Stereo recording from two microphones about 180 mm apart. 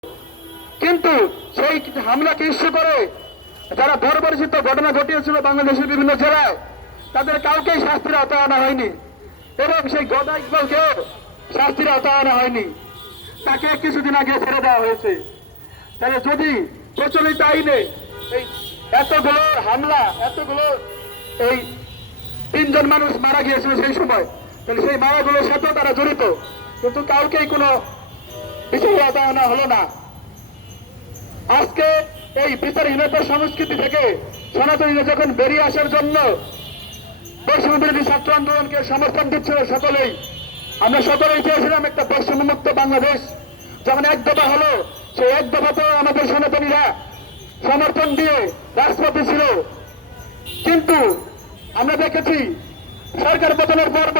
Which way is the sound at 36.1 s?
60° left (ahead or behind).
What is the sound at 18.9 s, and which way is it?
Speech, 60° left (ahead or behind).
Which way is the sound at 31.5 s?
60° left (ahead or behind).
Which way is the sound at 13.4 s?
70° left (ahead or behind).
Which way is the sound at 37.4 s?
60° left (ahead or behind).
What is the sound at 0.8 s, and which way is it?
Speech, 60° left (ahead or behind).